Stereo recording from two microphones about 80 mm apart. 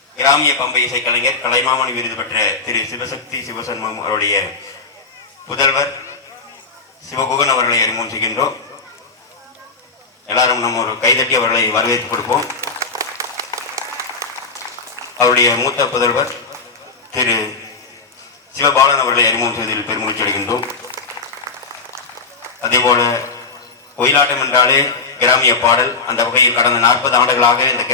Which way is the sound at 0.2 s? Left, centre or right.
Left.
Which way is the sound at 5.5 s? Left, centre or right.
Left.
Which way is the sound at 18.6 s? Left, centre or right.
Left.